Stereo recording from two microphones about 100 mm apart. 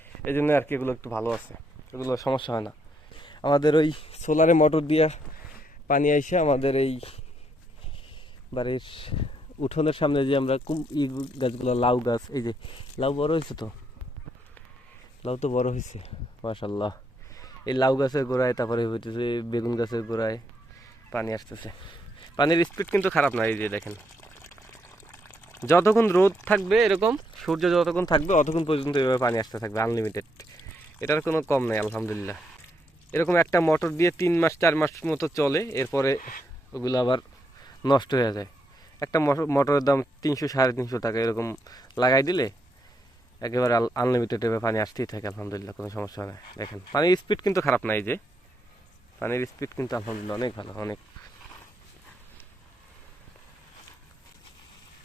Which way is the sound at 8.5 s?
55° left (ahead or behind).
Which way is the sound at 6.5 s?
85° left.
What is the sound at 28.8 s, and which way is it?
Speech, 45° left (ahead or behind).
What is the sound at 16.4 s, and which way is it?
Speech, 60° left (ahead or behind).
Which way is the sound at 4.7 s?
85° left.